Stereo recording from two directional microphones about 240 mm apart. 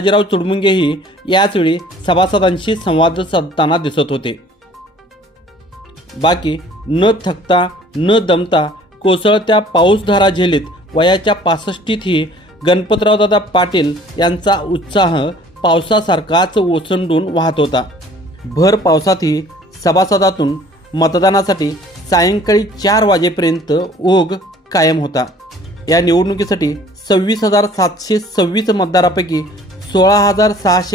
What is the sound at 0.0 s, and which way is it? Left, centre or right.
Speech, centre.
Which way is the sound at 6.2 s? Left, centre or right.
Centre.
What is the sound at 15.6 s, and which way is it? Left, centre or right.
Speech, centre.